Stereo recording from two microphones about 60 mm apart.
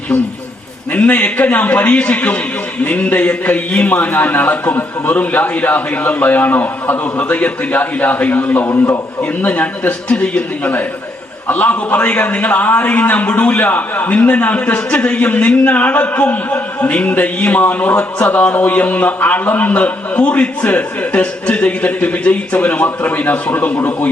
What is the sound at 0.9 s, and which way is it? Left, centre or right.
A man's voice, left.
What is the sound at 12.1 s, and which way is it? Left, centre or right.
A man's voice, left.